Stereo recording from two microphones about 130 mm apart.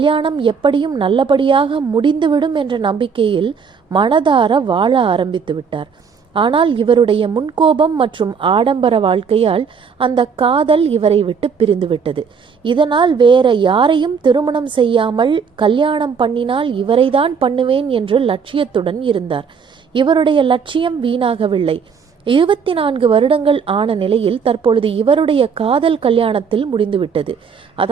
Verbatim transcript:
கல்யாணம் எப்படியும் நல்லபடியாக முடிந்துவிடும் என்ற நம்பிக்கையில் மனதார வாழ ஆரம்பித்து விட்டார். ஆனால் இவருடைய முன்கோபம் மற்றும் ஆடம்பர வாழ்க்கையால் அந்த காதல் இவரை விட்டு பிரிந்துவிட்டது. இதனால் வேற யாரையும் திருமணம் செய்யாமல் கல்யாணம் பண்ணினால் இவரைதான் பண்ணுவேன் என்று லட்சியத்துடன் இருந்தார். இவருடைய லட்சியம் வீணாகவில்லை. இருபத்தி நான்கு வருடங்கள் ஆன நிலையில் தற்பொழுது இவருடைய காதல் கல்யாணத்தில் முடிந்துவிட்டது.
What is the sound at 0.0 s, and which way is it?
A woman's voice, 40° right (ahead or behind).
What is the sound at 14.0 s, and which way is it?
A woman's voice, 35° right (ahead or behind).